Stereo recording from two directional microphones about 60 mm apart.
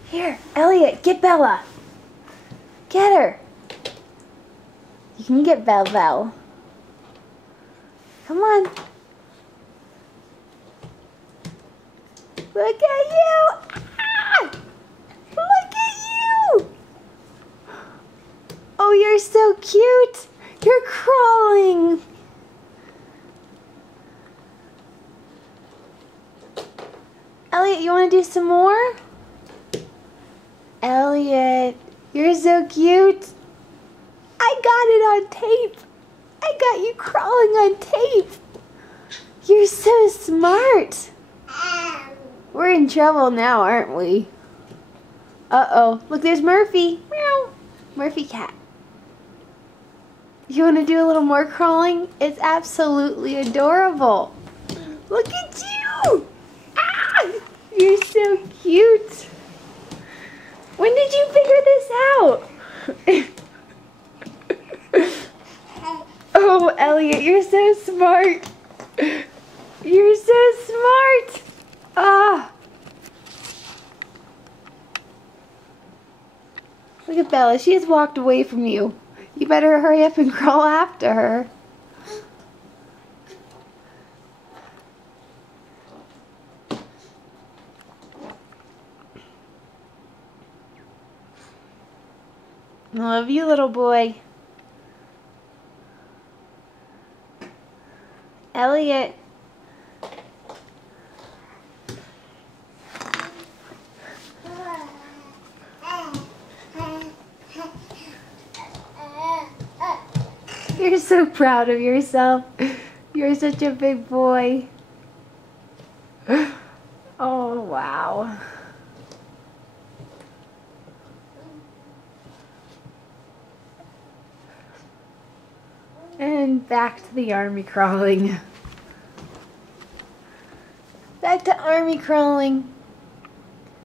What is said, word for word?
Here, Elliot, get Bella. Get her. You can get Belle Belle. Come on. Look at you. Ah! Look at you. Oh, you're so cute. You're crawling. Elliot, you want to do some more? Elliot, you're so cute. I got it on tape. I got you crawling on tape. You're so smart. We're in trouble now, aren't we? Uh-oh. Look, there's Murphy. Meow. Murphy cat. You want to do a little more crawling? It's absolutely adorable. Look at you. Ah! You're so cute. When did you figure this out? Oh, Elliot, you're so smart. You're so smart. Ah. Look at Bella. She has walked away from you. You better hurry up and crawl after her. I love you, little boy. Elliot. You're so proud of yourself. You're such a big boy. Oh, wow. And back to the army crawling. Back to army crawling.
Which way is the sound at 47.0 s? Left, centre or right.
Left.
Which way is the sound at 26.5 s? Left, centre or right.
Centre.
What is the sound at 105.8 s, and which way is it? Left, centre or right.
Babbling, centre.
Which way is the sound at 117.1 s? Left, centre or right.
Centre.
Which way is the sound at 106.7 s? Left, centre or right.
Centre.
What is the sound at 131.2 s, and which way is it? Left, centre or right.
A woman's voice, centre.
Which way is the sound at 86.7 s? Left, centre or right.
Centre.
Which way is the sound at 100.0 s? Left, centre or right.
Centre.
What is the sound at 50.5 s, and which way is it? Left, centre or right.
A woman's voice, centre.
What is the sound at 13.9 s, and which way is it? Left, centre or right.
Neigh, left.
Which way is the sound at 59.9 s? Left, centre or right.
Centre.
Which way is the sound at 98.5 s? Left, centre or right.
Centre.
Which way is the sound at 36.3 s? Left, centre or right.
Centre.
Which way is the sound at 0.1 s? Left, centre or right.
Centre.